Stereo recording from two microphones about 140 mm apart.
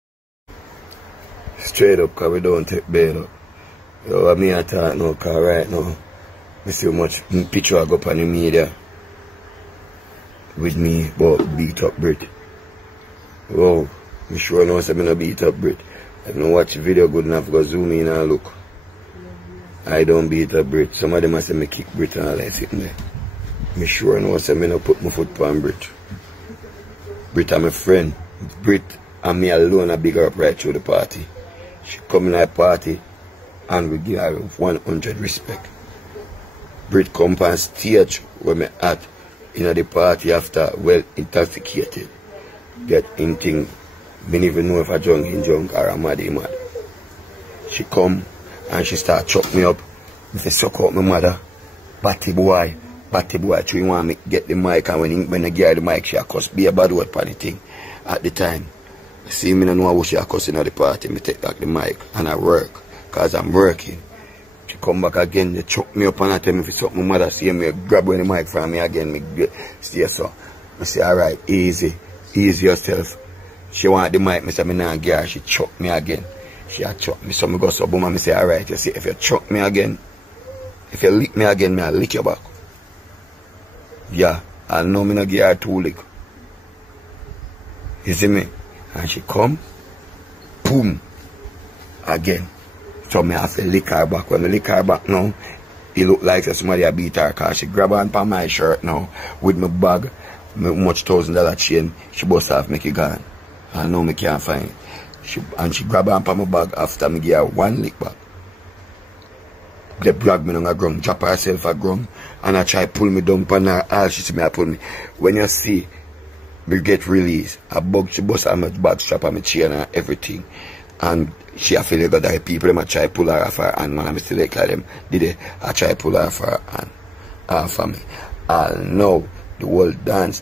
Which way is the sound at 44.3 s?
15° right (ahead or behind).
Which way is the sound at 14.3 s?
15° right (ahead or behind).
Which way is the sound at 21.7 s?
15° right (ahead or behind).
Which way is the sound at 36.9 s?
5° right (ahead or behind).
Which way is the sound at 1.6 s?
15° right (ahead or behind).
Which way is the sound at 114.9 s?
15° right (ahead or behind).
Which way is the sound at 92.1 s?
10° right (ahead or behind).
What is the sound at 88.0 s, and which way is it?
A man's voice, 10° right (ahead or behind).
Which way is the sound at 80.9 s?
10° right (ahead or behind).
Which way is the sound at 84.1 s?
10° right (ahead or behind).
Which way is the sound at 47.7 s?
10° right (ahead or behind).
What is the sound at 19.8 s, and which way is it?
A man's voice, 10° right (ahead or behind).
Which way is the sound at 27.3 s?
10° right (ahead or behind).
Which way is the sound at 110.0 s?
10° right (ahead or behind).